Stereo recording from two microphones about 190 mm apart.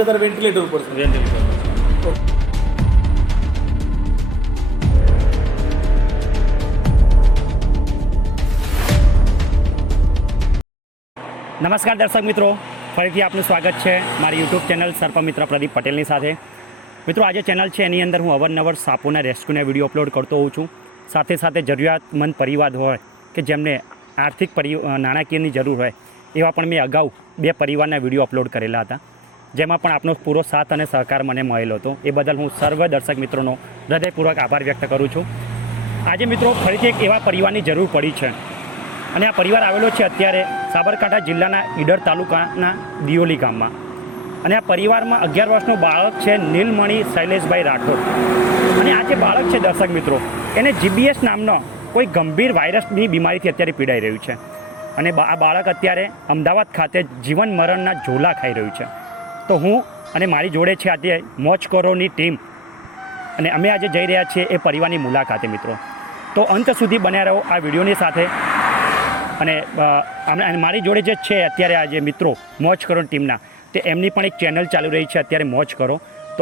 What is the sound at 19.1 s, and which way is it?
Speech, 50° right (ahead or behind).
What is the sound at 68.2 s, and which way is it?
Vehicle, centre (ahead or behind).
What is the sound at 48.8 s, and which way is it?
Speech, 50° right (ahead or behind).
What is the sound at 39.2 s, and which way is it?
Speech, 50° right (ahead or behind).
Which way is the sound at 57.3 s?
50° right (ahead or behind).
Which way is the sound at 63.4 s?
50° right (ahead or behind).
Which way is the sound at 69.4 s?
50° right (ahead or behind).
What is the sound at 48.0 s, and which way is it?
Speech, 10° left (ahead or behind).